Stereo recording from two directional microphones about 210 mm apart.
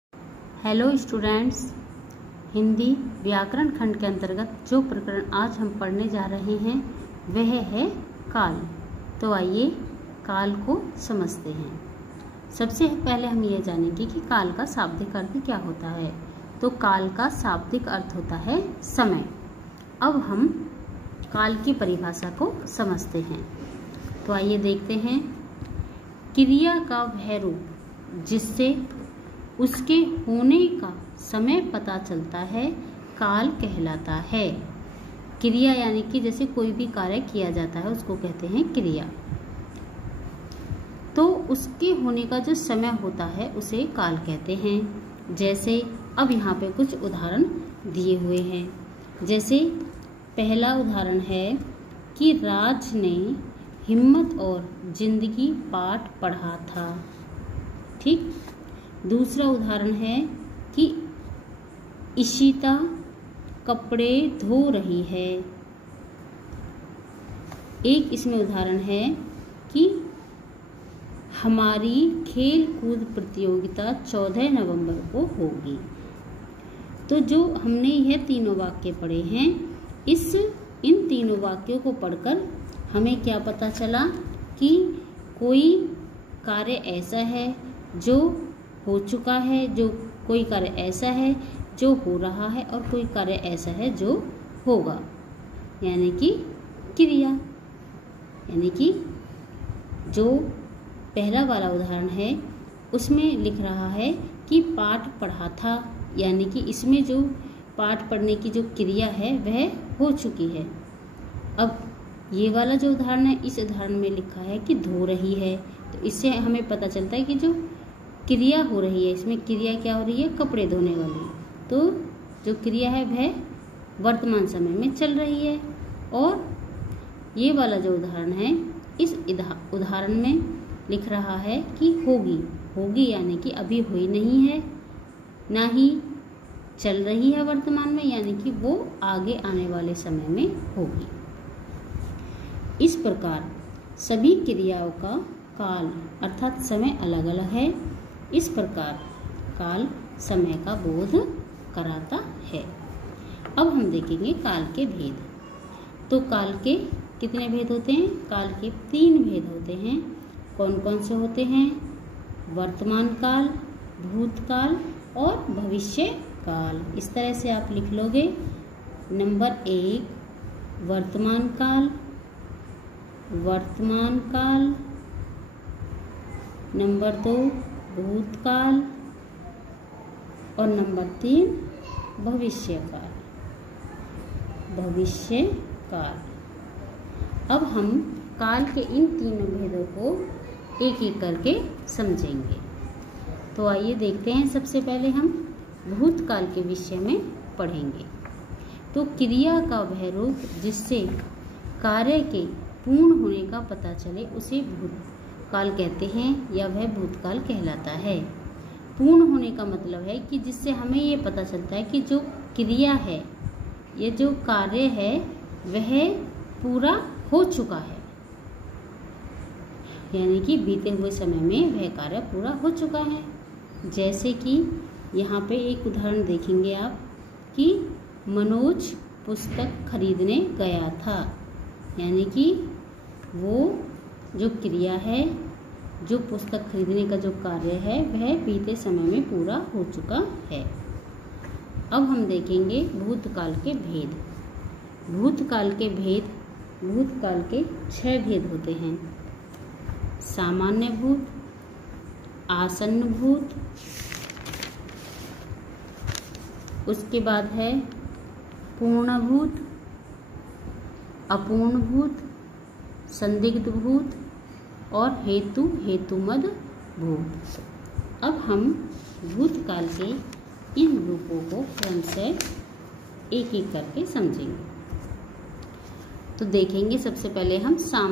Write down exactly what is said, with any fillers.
Hello students, Hindi व्याकरण खंड के अंतर्गत जो प्रकरण आज हम पढ़ने जा रहे हैं वह है काल। तो आइए काल को समझते हैं। सबसे पहले हम ये जानेंगे कि काल का शाब्दिक अर्थ क्या होता है। तो काल का शाब्दिक अर्थ होता है समय। अब हम काल की परिभाषा को समझते हैं। तो आइए देखते हैं। क्रिया का वह रूप जिससे उसके होने का समय पता चलता है काल कहलाता है। क्रिया यानी कि जैसे कोई भी कार्य किया जाता है उसको कहते हैं क्रिया। तो उसके होने का जो समय होता है उसे काल कहते हैं। जैसे अब यहाँ पे कुछ उदाहरण दिए हुए हैं। जैसे पहला उदाहरण है कि राज ने हिम्मत और जिंदगी पाठ पढ़ा था। ठीक। दूसरा उदाहरण है कि इशिता कपड़े धो रही है। एक इसमें उदाहरण है कि हमारी खेल कूद प्रतियोगिता चौदह नवंबर को होगी। तो जो हमने यह तीनों वाक्य पढ़े हैं, इस इन तीनों वाक्यों को पढ़कर हमें क्या पता चला कि कोई कार्य ऐसा है जो हो चुका है, जो कोई कार्य ऐसा है जो हो रहा है, और कोई कार्य ऐसा है जो होगा, यानी कि क्रिया। यानी कि जो पहला वाला उदाहरण है उसमें लिख रहा है कि पाठ पढ़ा था, यानी कि इसमें जो पाठ पढ़ने की जो क्रिया है वह हो चुकी है। अब ये वाला जो उदाहरण है, इस उदाहरण में लिखा है कि धो रही है। तो इससे हमें पता चलता है कि जो क्रिया हो रही है, इसमें क्रिया क्या हो रही है, कपड़े धोने वाली। तो जो क्रिया है वह वर्तमान समय में चल रही है। और ये वाला जो उदाहरण है, इस उदाहरण में लिख रहा है कि होगी। होगी यानी कि अभी हुई नहीं है, ना ही चल रही है वर्तमान में, यानी कि वो आगे आने वाले समय में होगी। इस प्रकार सभी क्रियाओं का काल अर्थात समय अलग अलग है। इस प्रकार काल समय का बोध कराता है। अब हम देखेंगे काल के भेद। तो काल के कितने भेद होते हैं? काल के तीन भेद होते हैं। कौन कौन से होते हैं? वर्तमान काल, भूतकाल और भविष्य काल। इस तरह से आप लिख लोगे। नंबर एक वर्तमान काल, वर्तमान काल। नंबर दो भूतकाल और नंबर तीन भविष्य काल, भविष्य काल। अब हम काल के इन तीनों भेदों को एक एक करके समझेंगे। तो आइए देखते हैं। सबसे पहले हम भूतकाल के विषय में पढ़ेंगे। तो क्रिया का वह रूप जिससे कार्य के पूर्ण होने का पता चले उसे भूत काल कहते हैं, या वह भूतकाल कहलाता है। पूर्ण होने का मतलब है कि जिससे हमें ये पता चलता है कि जो क्रिया है, ये जो कार्य है वह पूरा हो चुका है, यानी कि बीते हुए समय में वह कार्य पूरा हो चुका है। जैसे कि यहाँ पे एक उदाहरण देखेंगे आप कि मनोज पुस्तक खरीदने गया था, यानी कि वो जो क्रिया है, जो पुस्तक खरीदने का जो कार्य है वह बीते समय में पूरा हो चुका है। अब हम देखेंगे भूतकाल के भेद। भूतकाल के भेद, भूतकाल के छह भेद होते हैं। सामान्य भूत, आसन्न भूत, उसके बाद है पूर्ण भूत, अपूर्ण भूत, संदिग्ध भूत और हेतु हेतुमद भूत। अब हम भूतकाल के इन रूपों को क्रम से एक एक करके समझेंगे। तो देखेंगे सबसे पहले हम साम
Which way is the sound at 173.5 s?
30° left (ahead or behind).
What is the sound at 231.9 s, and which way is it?
A woman's voice, 25° left (ahead or behind).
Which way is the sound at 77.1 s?
30° left (ahead or behind).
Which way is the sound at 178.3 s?
30° left (ahead or behind).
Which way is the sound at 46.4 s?
20° left (ahead or behind).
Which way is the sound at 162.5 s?
30° left (ahead or behind).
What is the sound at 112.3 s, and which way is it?
A woman's voice, 25° left (ahead or behind).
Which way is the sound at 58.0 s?
30° left (ahead or behind).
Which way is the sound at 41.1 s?
15° left (ahead or behind).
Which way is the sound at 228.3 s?
25° left (ahead or behind).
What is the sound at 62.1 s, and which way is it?
Speech, 30° left (ahead or behind).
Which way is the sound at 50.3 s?
30° left (ahead or behind).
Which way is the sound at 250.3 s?
25° left (ahead or behind).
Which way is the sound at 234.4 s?
25° left (ahead or behind).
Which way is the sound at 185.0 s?
30° left (ahead or behind).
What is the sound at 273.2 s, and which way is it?
A woman's voice, 30° left (ahead or behind).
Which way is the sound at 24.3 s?
20° left (ahead or behind).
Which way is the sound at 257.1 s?
20° left (ahead or behind).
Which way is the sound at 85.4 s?
25° left (ahead or behind).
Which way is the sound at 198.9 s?
25° left (ahead or behind).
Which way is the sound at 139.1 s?
20° left (ahead or behind).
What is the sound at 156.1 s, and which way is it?
A woman's voice, 25° left (ahead or behind).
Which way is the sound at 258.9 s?
10° left (ahead or behind).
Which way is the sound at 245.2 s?
20° left (ahead or behind).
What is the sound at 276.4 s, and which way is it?
A woman's voice, 20° left (ahead or behind).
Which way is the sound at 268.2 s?
30° left (ahead or behind).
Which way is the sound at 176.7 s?
30° left (ahead or behind).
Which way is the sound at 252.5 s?
25° left (ahead or behind).